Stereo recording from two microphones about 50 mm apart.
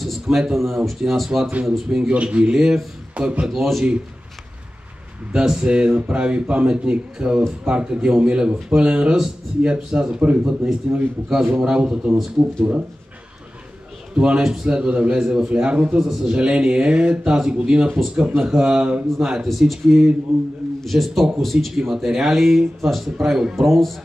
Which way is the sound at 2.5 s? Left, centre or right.
Centre.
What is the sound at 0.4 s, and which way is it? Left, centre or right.
A man's voice, centre.